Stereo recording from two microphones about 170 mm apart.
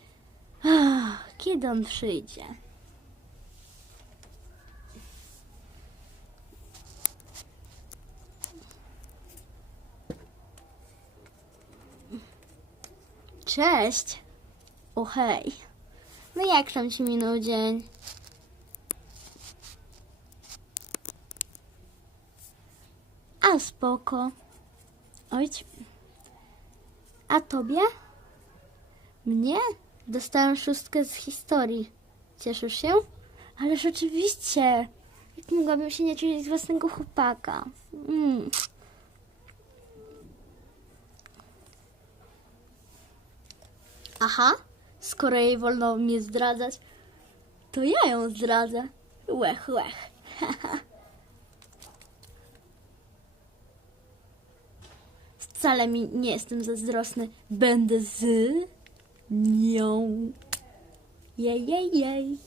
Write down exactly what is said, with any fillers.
Ach, kiedy on przyjdzie? Cześć! O hej! No jak tam ci minął dzień? A spoko. Oj. A tobie? Mnie? Dostałem szóstkę z historii. Cieszysz się? Ale rzeczywiście. Jak mogłabym się nie cieszyć z własnego chłopaka? Mm. Aha, skoro jej wolno mnie zdradzać, to ja ją zdradzę. Łech, łech. Wcale mi nie jestem zazdrosny. Będę z nią. Jej, jej, jej.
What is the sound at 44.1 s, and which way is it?
A woman's voice, 25° right (ahead or behind).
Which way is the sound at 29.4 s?
25° right (ahead or behind).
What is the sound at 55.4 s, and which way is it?
A woman's voice, 25° right (ahead or behind).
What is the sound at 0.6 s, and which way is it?
Gasp, 25° right (ahead or behind).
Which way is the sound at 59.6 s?
30° right (ahead or behind).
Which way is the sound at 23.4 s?
25° right (ahead or behind).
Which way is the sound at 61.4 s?
30° right (ahead or behind).